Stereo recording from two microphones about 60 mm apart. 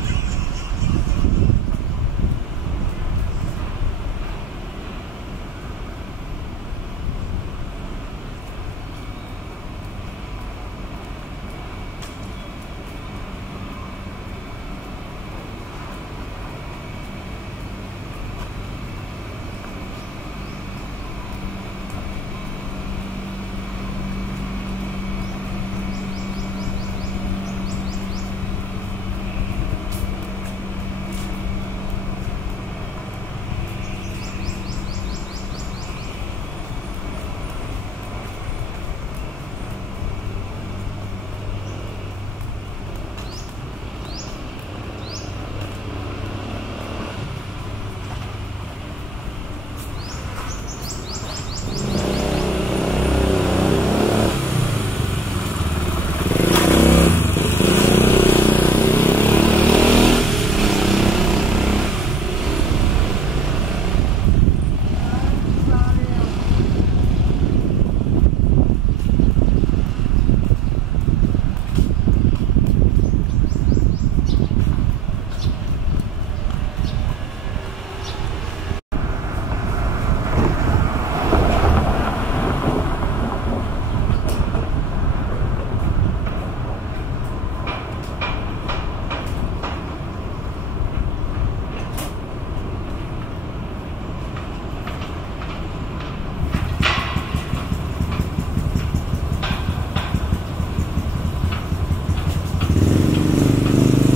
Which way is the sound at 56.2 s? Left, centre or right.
Left.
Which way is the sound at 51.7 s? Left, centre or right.
Centre.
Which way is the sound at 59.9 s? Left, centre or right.
Centre.